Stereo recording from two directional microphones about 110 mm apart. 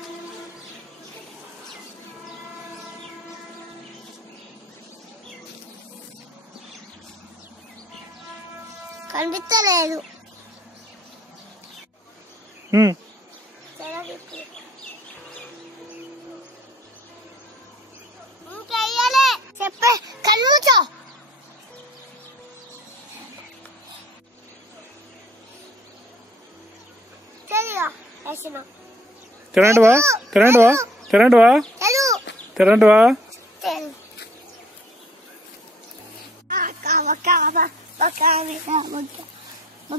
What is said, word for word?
కనిపించలేదు. ఇంకెయ్యలే చెప్పే కన్నుచో. తినండి వా తినండి వా తినండి వా తినండి వా.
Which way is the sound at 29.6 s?
25° right (ahead or behind).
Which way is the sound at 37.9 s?
80° right.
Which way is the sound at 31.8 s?
30° right (ahead or behind).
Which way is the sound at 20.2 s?
40° right (ahead or behind).